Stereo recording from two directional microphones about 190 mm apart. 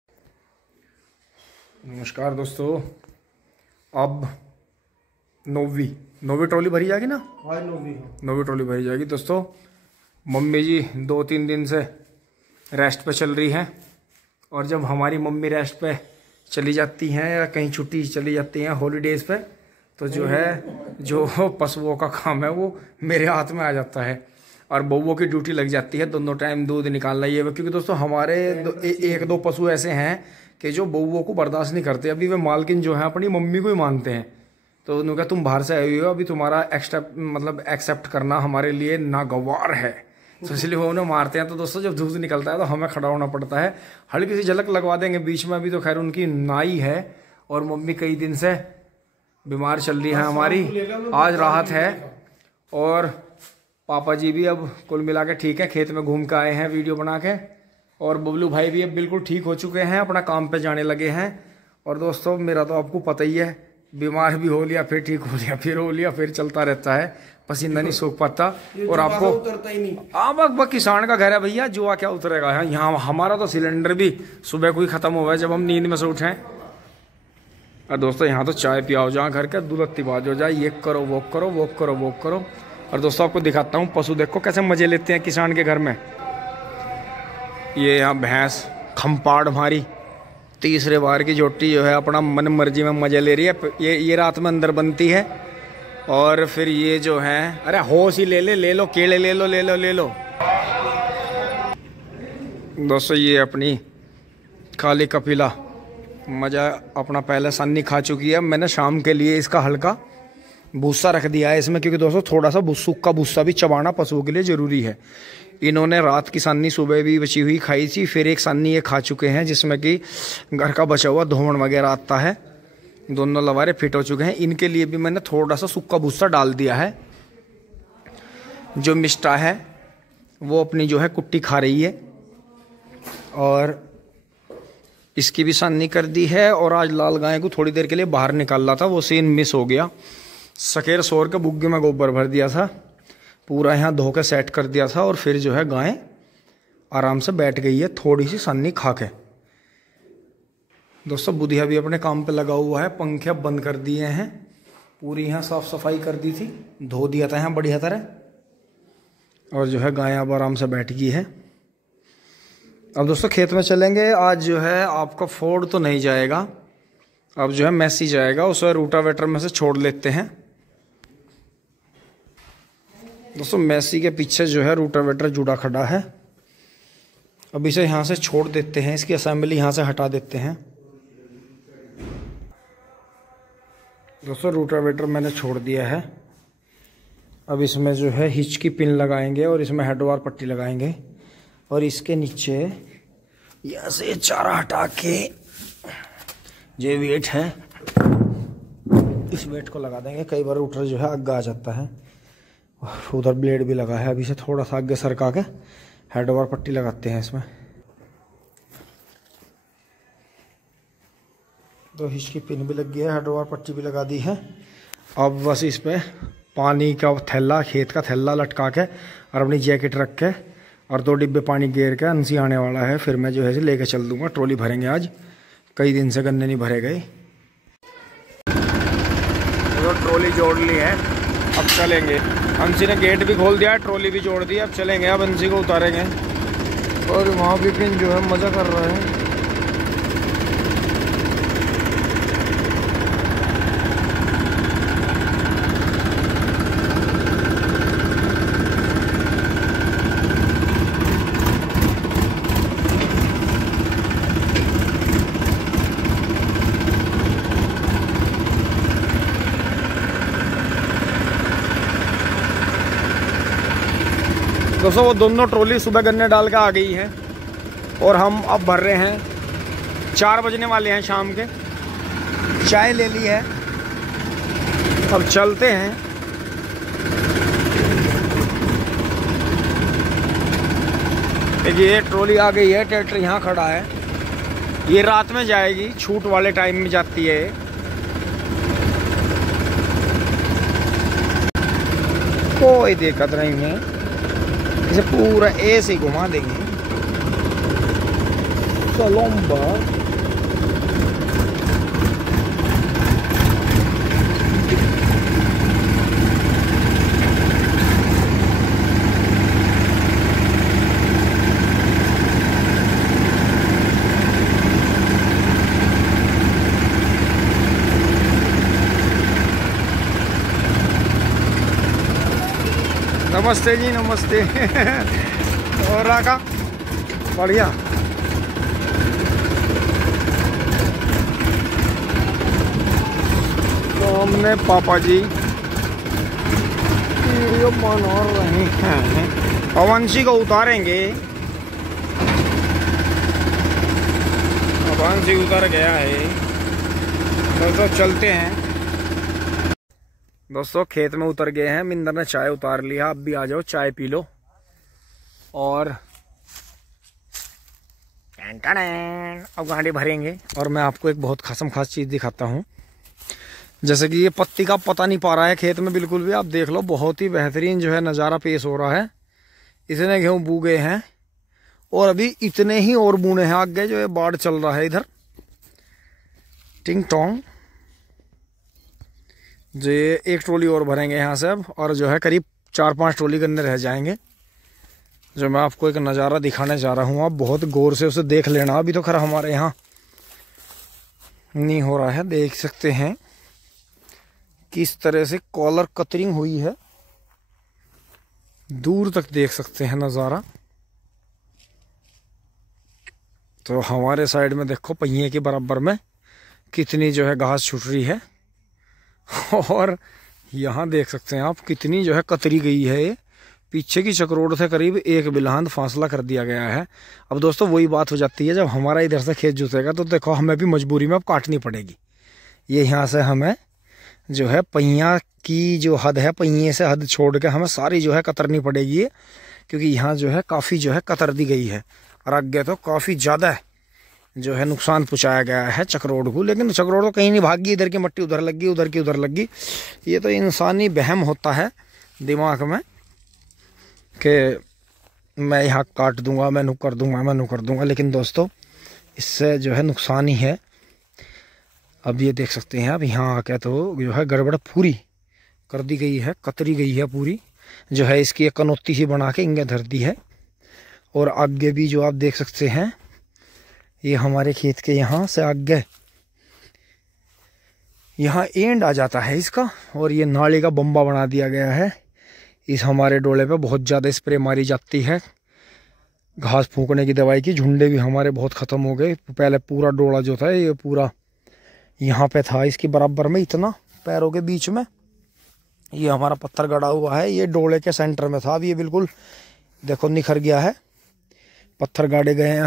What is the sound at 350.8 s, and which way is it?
Speech, 5° left (ahead or behind).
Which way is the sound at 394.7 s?
Centre (ahead or behind).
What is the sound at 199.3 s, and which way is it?
A man's voice, centre (ahead or behind).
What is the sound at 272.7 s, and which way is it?
Speech, 10° right (ahead or behind).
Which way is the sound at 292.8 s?
10° left (ahead or behind).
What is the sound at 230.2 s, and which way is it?
Speech, 10° left (ahead or behind).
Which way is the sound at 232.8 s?
5° right (ahead or behind).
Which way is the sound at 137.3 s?
Centre (ahead or behind).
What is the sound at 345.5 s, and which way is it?
Speech, 35° left (ahead or behind).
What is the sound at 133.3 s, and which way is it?
Speech, 5° left (ahead or behind).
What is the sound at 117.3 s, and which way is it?
Speech, centre (ahead or behind).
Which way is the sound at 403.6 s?
5° right (ahead or behind).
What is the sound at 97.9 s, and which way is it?
A man's voice, 20° right (ahead or behind).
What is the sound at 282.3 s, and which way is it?
Speech, 20° left (ahead or behind).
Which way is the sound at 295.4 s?
5° left (ahead or behind).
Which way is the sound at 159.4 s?
5° left (ahead or behind).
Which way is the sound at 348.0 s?
35° left (ahead or behind).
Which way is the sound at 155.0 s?
10° right (ahead or behind).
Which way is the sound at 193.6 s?
10° right (ahead or behind).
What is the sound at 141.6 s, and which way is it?
A man's voice, 10° left (ahead or behind).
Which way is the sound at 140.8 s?
Centre (ahead or behind).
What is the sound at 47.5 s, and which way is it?
A man's voice, 10° right (ahead or behind).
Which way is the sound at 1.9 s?
Centre (ahead or behind).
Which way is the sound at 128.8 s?
Centre (ahead or behind).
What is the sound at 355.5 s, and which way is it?
Speech, 10° right (ahead or behind).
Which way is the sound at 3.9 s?
Centre (ahead or behind).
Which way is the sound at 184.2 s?
10° left (ahead or behind).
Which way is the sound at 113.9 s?
15° left (ahead or behind).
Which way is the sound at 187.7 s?
15° left (ahead or behind).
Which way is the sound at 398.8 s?
Centre (ahead or behind).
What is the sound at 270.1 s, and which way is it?
Speech, 5° left (ahead or behind).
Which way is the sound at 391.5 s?
5° right (ahead or behind).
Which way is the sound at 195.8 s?
Centre (ahead or behind).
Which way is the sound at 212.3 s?
5° left (ahead or behind).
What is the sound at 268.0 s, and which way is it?
Speech, 10° left (ahead or behind).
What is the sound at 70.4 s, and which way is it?
A man's voice, centre (ahead or behind).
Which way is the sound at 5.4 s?
5° left (ahead or behind).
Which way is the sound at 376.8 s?
Centre (ahead or behind).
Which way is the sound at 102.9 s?
5° right (ahead or behind).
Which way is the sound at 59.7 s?
10° right (ahead or behind).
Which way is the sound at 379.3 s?
5° right (ahead or behind).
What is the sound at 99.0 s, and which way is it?
A man's voice, centre (ahead or behind).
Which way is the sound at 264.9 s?
Centre (ahead or behind).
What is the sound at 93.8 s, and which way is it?
A man's voice, centre (ahead or behind).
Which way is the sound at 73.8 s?
Centre (ahead or behind).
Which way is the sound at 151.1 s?
Centre (ahead or behind).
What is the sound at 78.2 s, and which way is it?
A man's voice, centre (ahead or behind).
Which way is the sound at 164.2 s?
15° left (ahead or behind).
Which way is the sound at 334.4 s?
15° left (ahead or behind).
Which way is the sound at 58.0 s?
25° right (ahead or behind).